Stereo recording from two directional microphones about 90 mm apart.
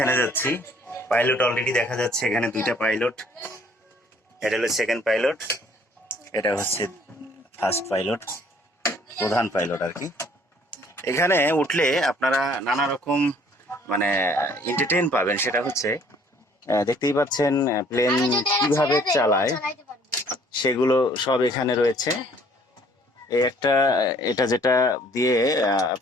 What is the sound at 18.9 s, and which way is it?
Speech, 40° left (ahead or behind).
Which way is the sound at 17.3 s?
50° left (ahead or behind).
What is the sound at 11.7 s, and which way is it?
A man's voice, 10° left (ahead or behind).